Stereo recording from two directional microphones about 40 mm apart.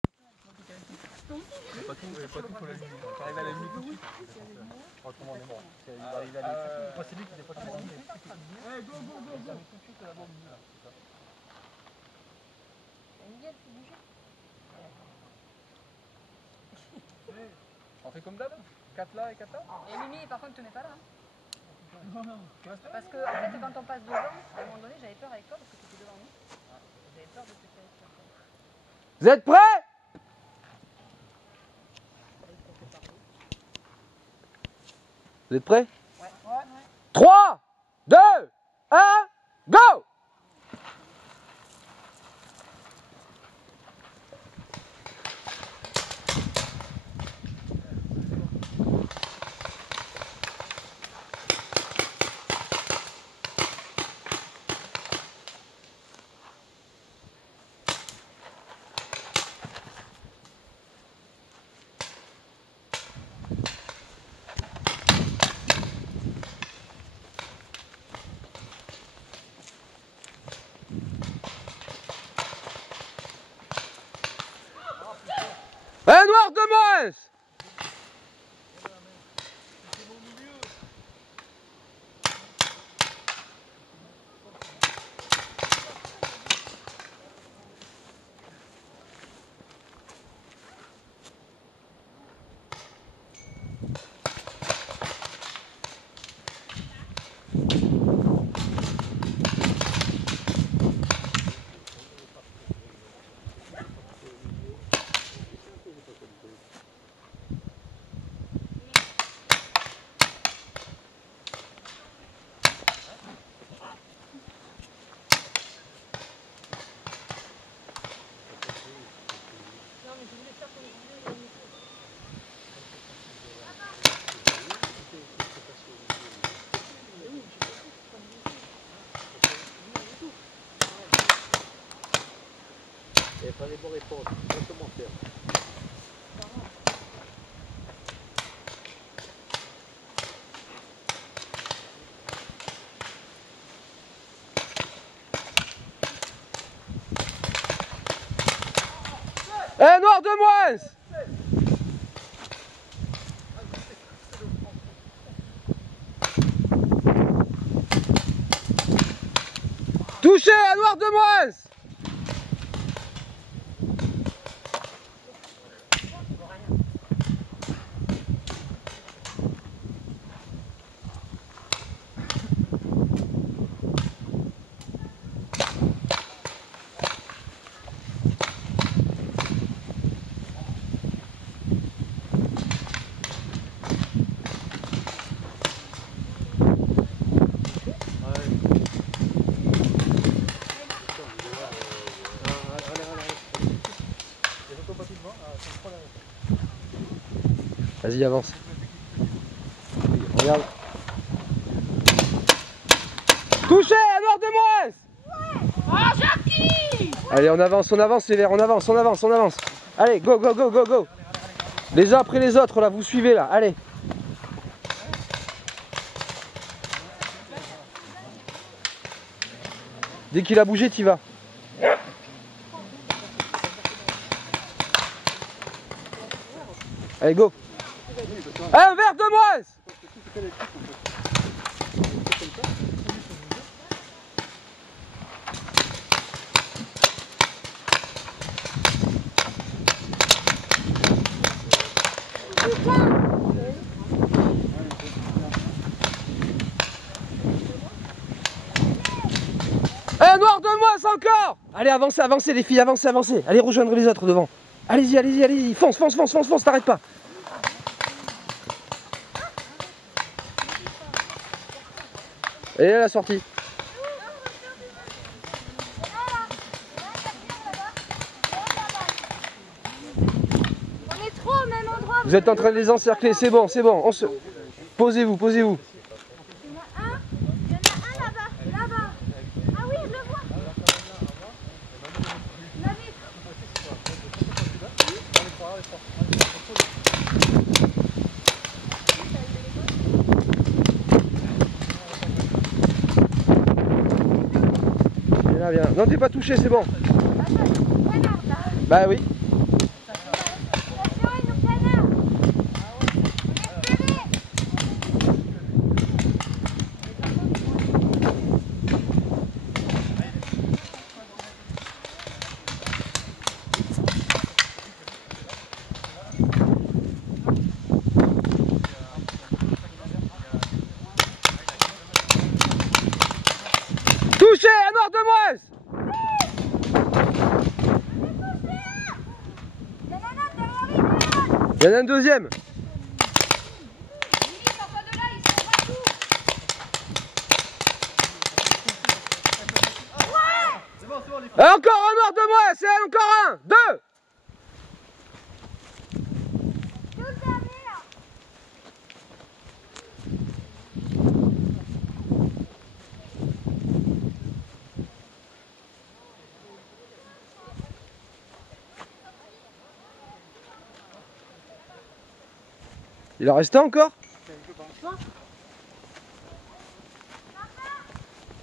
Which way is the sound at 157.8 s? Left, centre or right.
Right.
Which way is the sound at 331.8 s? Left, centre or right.
Right.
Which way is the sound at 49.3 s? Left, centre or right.
Right.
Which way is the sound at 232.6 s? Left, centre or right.
Left.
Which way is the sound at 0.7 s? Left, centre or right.
Centre.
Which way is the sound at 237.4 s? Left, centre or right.
Centre.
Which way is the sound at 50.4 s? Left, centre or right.
Right.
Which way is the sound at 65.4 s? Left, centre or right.
Right.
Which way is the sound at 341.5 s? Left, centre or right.
Right.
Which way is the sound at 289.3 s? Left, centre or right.
Left.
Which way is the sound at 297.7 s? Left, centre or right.
Centre.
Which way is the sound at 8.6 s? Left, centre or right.
Centre.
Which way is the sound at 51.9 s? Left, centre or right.
Right.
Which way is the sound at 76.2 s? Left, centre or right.
Right.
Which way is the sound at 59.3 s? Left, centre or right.
Centre.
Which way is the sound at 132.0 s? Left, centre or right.
Centre.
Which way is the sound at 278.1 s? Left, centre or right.
Centre.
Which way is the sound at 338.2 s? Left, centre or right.
Left.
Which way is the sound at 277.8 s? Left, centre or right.
Centre.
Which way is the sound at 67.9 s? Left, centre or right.
Centre.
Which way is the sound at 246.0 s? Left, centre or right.
Right.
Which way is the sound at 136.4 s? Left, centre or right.
Centre.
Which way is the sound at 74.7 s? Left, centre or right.
Centre.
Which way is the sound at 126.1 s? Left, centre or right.
Left.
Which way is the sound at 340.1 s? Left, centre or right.
Left.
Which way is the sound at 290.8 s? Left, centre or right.
Right.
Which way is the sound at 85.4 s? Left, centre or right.
Left.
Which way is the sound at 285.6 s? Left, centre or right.
Left.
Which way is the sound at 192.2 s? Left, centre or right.
Right.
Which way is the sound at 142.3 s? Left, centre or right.
Left.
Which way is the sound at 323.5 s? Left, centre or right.
Centre.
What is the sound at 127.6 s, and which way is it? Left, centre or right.
Chop, left.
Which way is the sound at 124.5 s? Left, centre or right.
Left.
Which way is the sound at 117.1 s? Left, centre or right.
Left.